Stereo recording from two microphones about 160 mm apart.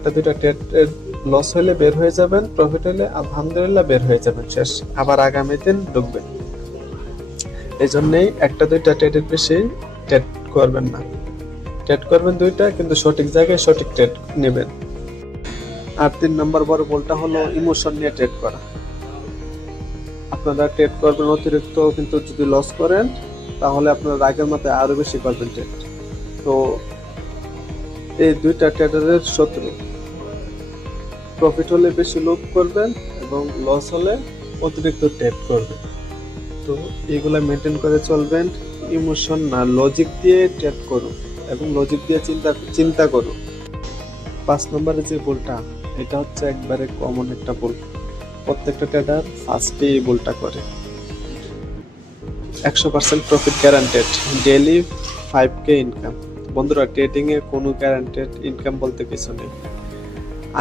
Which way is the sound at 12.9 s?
15° right (ahead or behind).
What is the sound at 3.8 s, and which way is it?
Speech, 25° right (ahead or behind).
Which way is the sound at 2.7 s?
35° right (ahead or behind).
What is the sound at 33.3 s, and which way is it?
Speech, 25° right (ahead or behind).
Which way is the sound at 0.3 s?
35° right (ahead or behind).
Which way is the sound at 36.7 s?
10° right (ahead or behind).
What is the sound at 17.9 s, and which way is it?
Speech, 25° right (ahead or behind).